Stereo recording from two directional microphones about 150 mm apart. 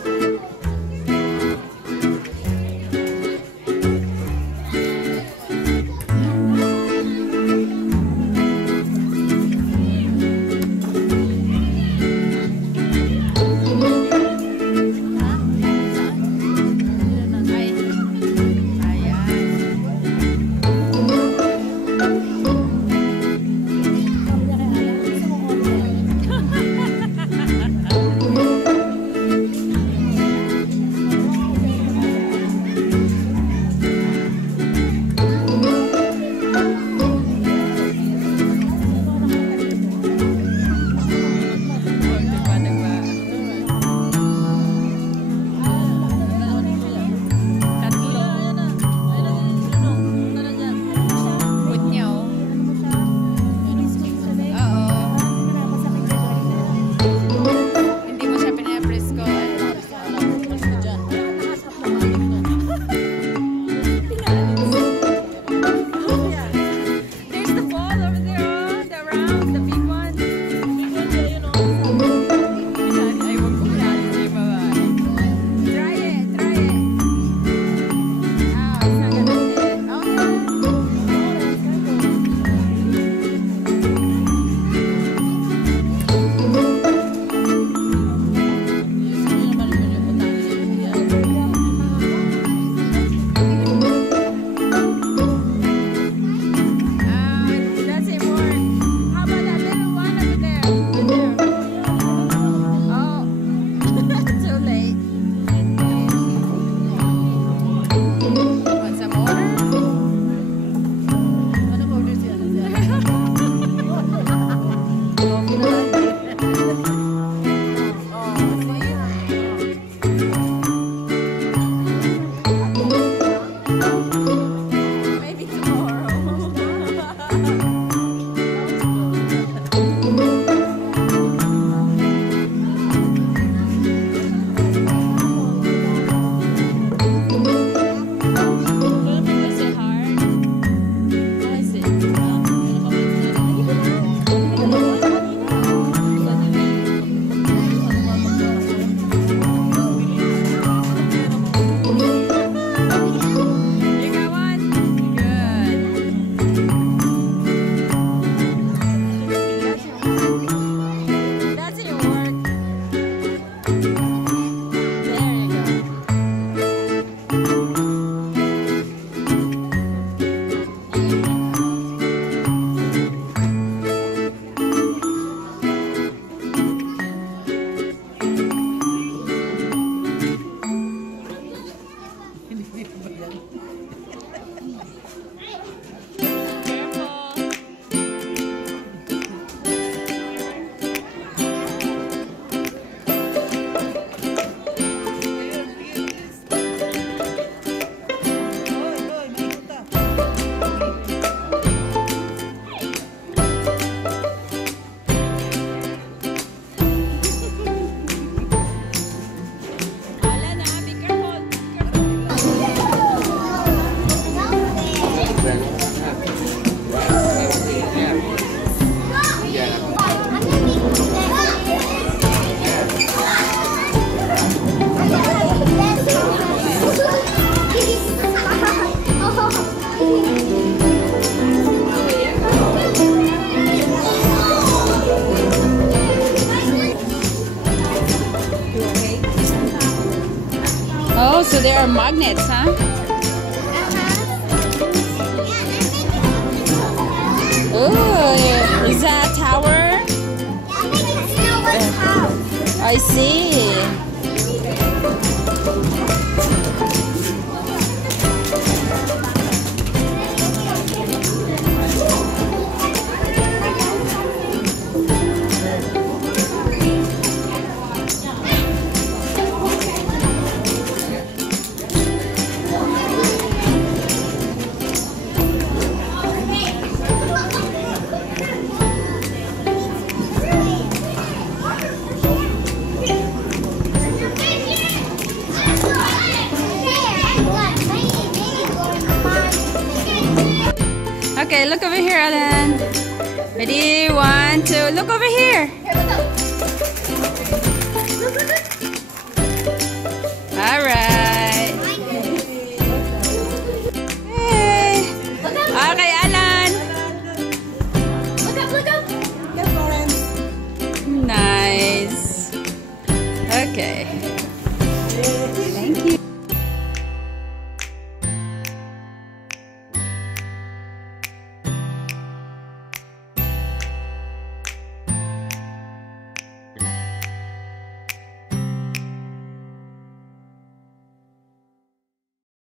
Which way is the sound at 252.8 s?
30° right (ahead or behind).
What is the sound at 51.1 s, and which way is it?
Music, centre (ahead or behind).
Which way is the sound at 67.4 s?
5° right (ahead or behind).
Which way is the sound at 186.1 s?
Centre (ahead or behind).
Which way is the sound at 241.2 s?
40° right (ahead or behind).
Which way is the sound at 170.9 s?
Centre (ahead or behind).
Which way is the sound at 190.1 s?
Centre (ahead or behind).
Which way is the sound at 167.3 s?
Centre (ahead or behind).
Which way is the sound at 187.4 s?
Centre (ahead or behind).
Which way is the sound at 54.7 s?
Centre (ahead or behind).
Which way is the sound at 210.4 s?
50° right (ahead or behind).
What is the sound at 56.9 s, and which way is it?
Music, centre (ahead or behind).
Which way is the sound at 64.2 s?
Centre (ahead or behind).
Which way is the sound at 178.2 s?
Centre (ahead or behind).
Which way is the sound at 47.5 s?
Centre (ahead or behind).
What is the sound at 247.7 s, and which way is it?
Music, 35° right (ahead or behind).